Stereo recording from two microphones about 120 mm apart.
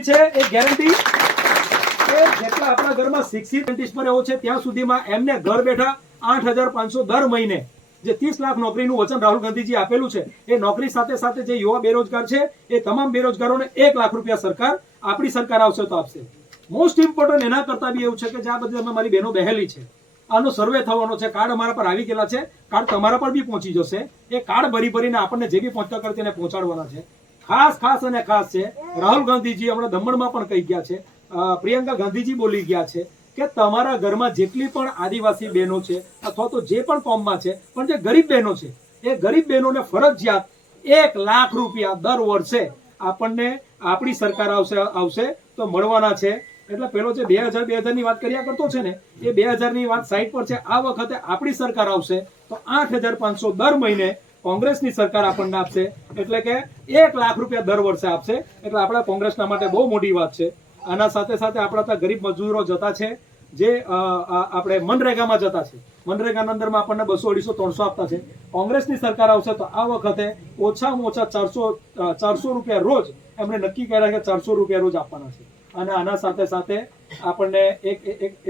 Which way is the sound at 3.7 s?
5° left (ahead or behind).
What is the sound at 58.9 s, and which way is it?
A man's voice, centre (ahead or behind).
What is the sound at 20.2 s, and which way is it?
Speech, 15° left (ahead or behind).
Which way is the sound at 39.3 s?
15° left (ahead or behind).